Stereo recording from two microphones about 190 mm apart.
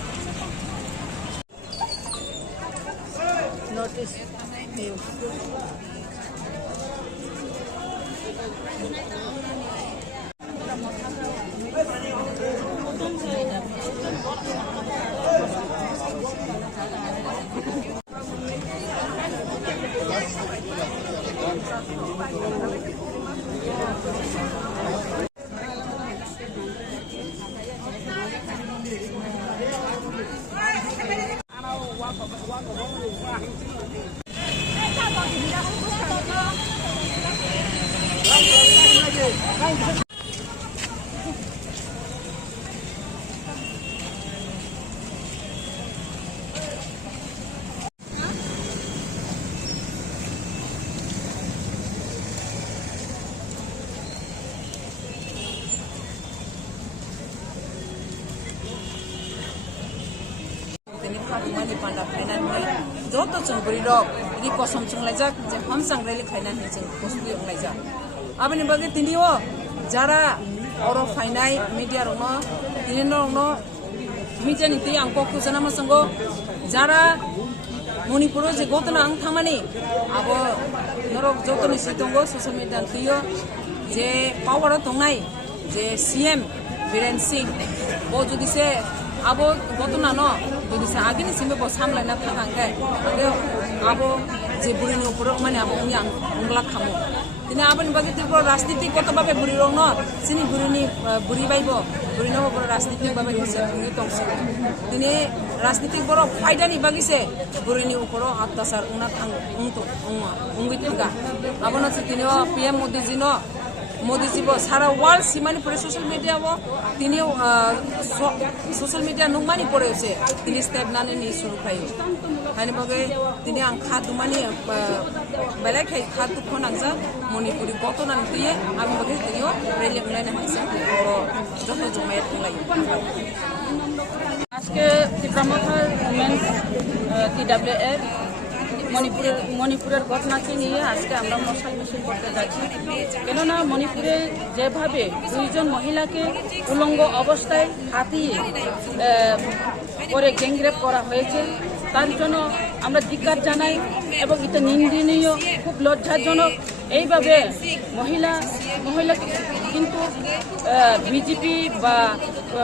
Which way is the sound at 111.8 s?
10° right (ahead or behind).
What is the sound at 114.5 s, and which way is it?
A man's voice, 10° right (ahead or behind).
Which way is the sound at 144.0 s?
5° right (ahead or behind).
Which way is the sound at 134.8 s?
5° right (ahead or behind).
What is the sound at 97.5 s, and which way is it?
A man's voice, 15° right (ahead or behind).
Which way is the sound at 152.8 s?
5° right (ahead or behind).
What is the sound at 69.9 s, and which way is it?
Speech, 15° right (ahead or behind).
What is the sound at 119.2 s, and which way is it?
A woman's voice, 10° right (ahead or behind).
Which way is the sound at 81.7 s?
15° right (ahead or behind).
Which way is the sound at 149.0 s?
5° right (ahead or behind).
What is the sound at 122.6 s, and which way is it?
A woman's voice, 10° right (ahead or behind).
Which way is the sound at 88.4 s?
10° right (ahead or behind).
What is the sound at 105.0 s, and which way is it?
Speech, 35° right (ahead or behind).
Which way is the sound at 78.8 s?
10° right (ahead or behind).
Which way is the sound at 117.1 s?
10° right (ahead or behind).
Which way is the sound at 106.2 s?
10° right (ahead or behind).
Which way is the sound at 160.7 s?
5° right (ahead or behind).